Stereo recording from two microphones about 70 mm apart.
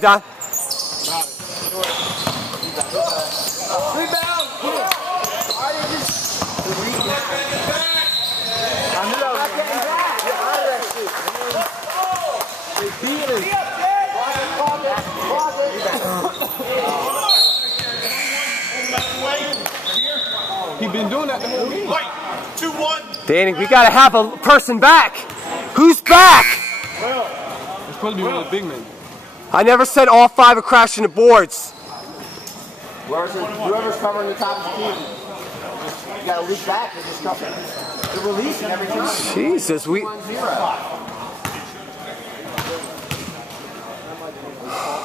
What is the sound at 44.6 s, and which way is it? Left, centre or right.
Snort, centre.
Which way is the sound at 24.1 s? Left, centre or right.
Left.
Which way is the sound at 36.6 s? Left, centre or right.
Left.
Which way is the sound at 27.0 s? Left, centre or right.
Right.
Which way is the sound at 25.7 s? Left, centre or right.
Centre.